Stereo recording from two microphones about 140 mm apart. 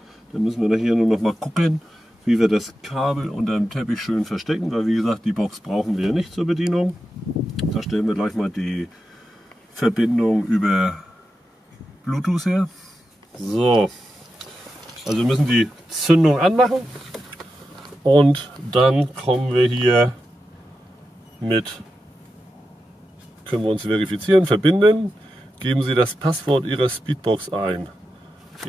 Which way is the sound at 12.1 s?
Centre (ahead or behind).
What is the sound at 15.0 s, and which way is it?
Speech, centre (ahead or behind).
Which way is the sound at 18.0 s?
35° right (ahead or behind).